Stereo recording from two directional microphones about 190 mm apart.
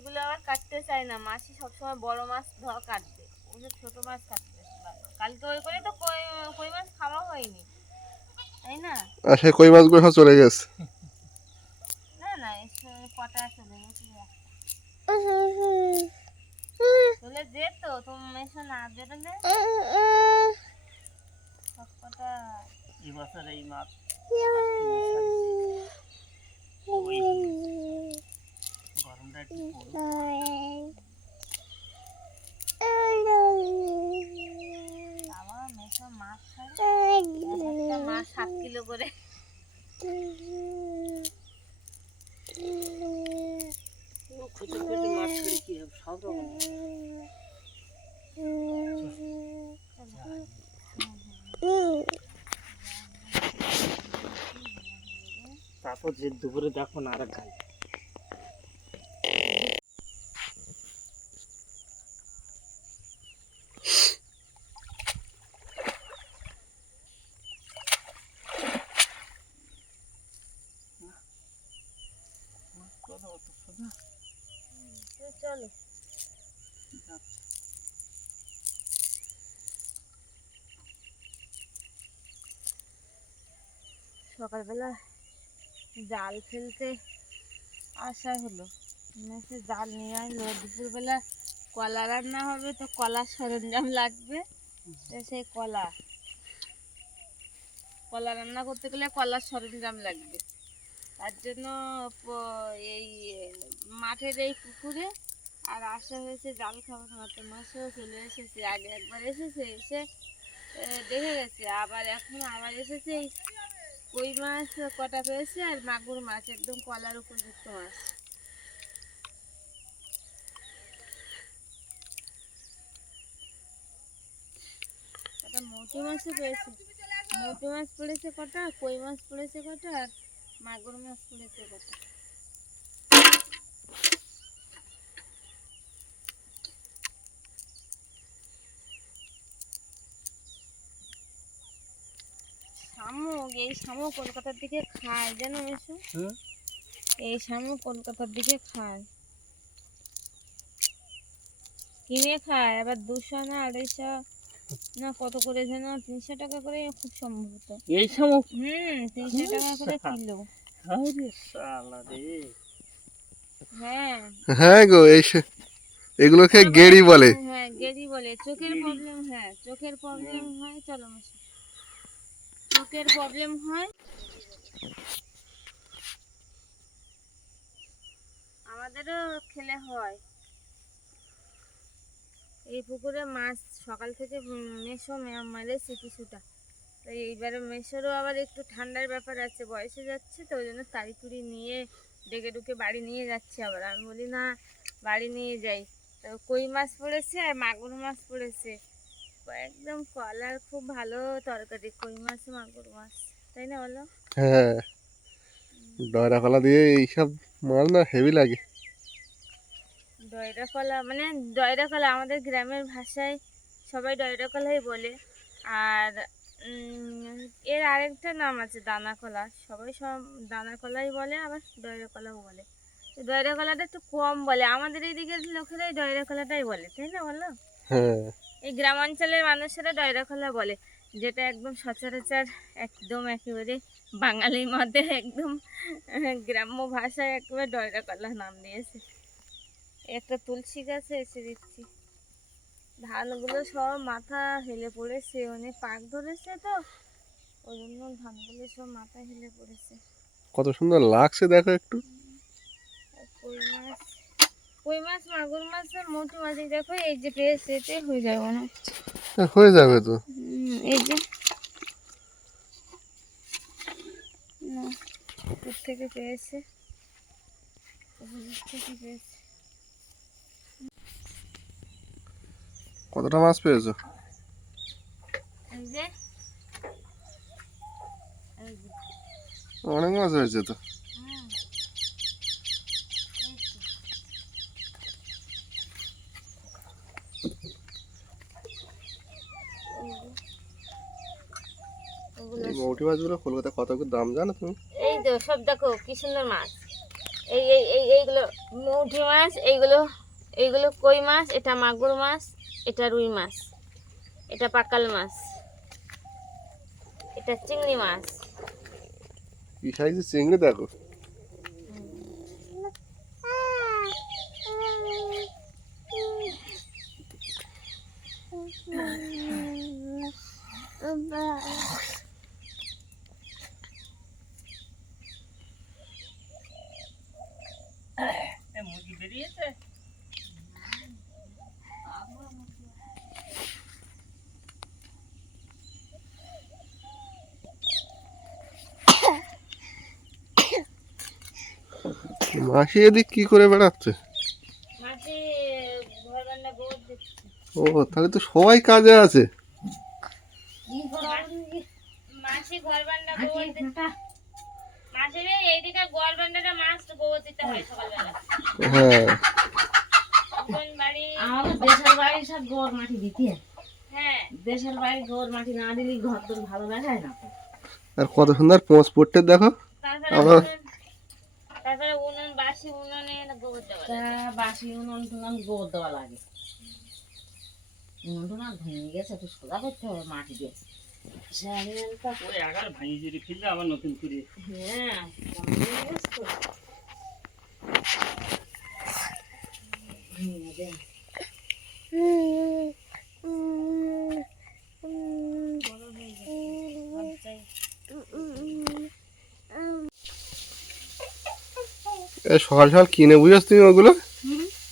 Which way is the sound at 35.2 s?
Centre (ahead or behind).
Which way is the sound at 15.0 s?
25° right (ahead or behind).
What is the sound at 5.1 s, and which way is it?
Speech, 10° right (ahead or behind).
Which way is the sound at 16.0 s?
25° right (ahead or behind).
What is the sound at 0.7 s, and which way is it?
Speech, 10° right (ahead or behind).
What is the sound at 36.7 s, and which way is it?
Babbling, 30° right (ahead or behind).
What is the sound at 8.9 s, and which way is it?
Speech, 5° left (ahead or behind).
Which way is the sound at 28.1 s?
5° right (ahead or behind).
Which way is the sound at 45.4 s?
Centre (ahead or behind).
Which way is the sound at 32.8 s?
30° right (ahead or behind).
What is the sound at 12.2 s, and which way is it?
Cricket, 10° right (ahead or behind).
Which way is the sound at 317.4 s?
Centre (ahead or behind).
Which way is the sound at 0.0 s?
10° right (ahead or behind).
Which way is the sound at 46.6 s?
Centre (ahead or behind).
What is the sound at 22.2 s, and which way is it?
Speech, 10° right (ahead or behind).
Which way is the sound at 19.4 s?
30° right (ahead or behind).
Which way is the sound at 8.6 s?
5° right (ahead or behind).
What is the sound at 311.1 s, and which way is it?
Bird, 5° right (ahead or behind).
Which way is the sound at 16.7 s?
25° right (ahead or behind).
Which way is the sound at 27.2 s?
20° right (ahead or behind).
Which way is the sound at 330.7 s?
30° right (ahead or behind).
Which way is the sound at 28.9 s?
5° left (ahead or behind).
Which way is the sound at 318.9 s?
15° right (ahead or behind).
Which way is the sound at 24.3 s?
25° right (ahead or behind).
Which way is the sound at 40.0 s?
30° right (ahead or behind).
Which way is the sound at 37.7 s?
20° right (ahead or behind).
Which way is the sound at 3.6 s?
Centre (ahead or behind).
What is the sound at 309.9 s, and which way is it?
Speech, 10° right (ahead or behind).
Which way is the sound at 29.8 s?
25° right (ahead or behind).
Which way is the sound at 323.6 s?
15° right (ahead or behind).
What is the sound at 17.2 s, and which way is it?
Speech, 10° right (ahead or behind).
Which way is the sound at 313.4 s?
30° right (ahead or behind).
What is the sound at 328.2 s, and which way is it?
Throat clearing, 10° right (ahead or behind).